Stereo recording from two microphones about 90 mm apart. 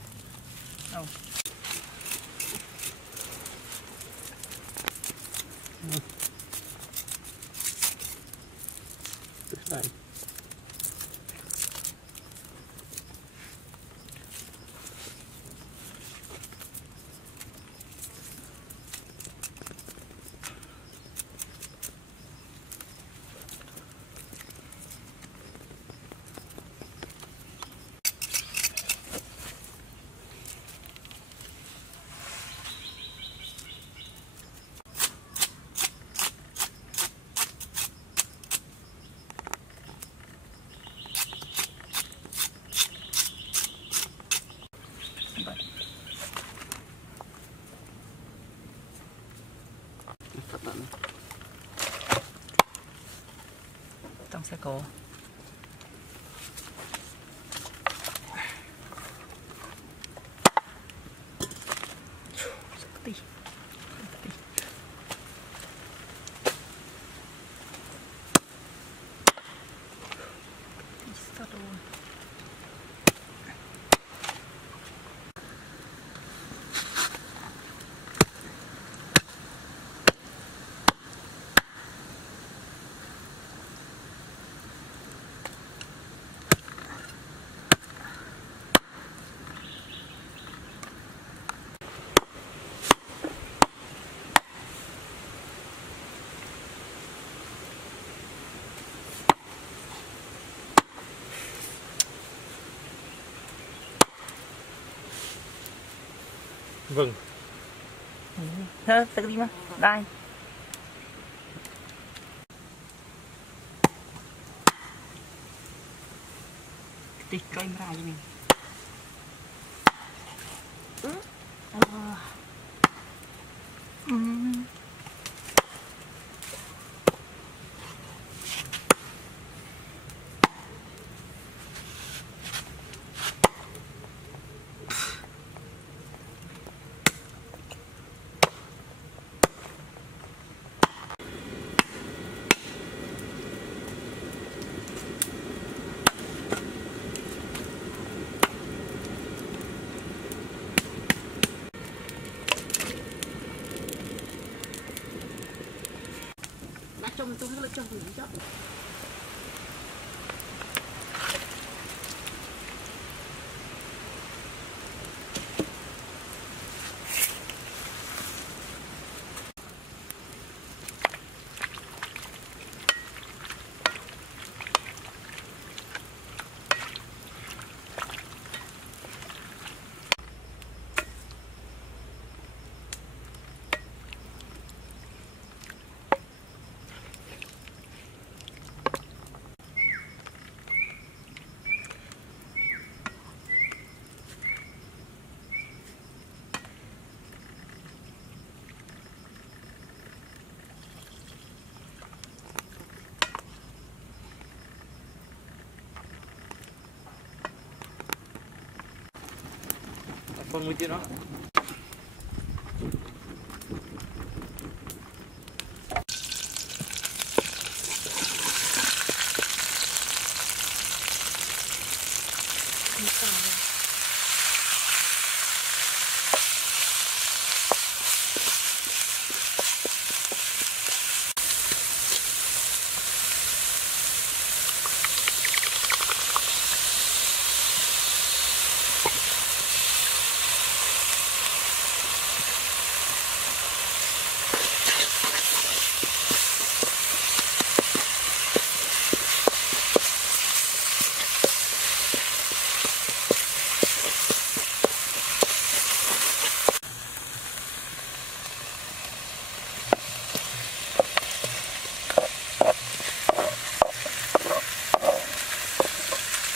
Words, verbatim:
เอาได้ต้องใส่โกตีvâng thôi tự đi mà đây tít cây ra cho mình ừ. Ừ. Trong tôi nó trong những chỗ con muy tierno.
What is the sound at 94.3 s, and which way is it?
Chop, 5° right (ahead or behind).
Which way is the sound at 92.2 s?
Centre (ahead or behind).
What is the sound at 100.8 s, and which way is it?
Chop, centre (ahead or behind).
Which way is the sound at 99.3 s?
Centre (ahead or behind).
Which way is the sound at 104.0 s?
5° right (ahead or behind).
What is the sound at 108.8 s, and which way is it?
Speech, 20° left (ahead or behind).